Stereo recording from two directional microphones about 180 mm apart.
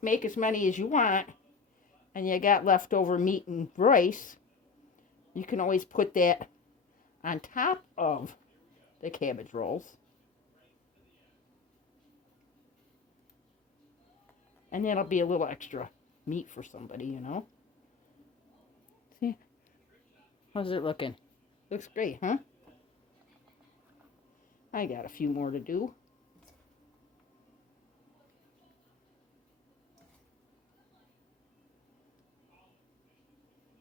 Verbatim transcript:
make as many as you want, and you got leftover meat and rice, you can always put that on top of the cabbage rolls. And that'll be a little extra meat for somebody, you know. See? How's it looking? Looks great, huh? I got a few more to do.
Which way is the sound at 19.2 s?
50° left (ahead or behind).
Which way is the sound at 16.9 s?
45° left (ahead or behind).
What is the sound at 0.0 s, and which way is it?
A woman's voice, 45° left (ahead or behind).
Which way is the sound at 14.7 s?
45° left (ahead or behind).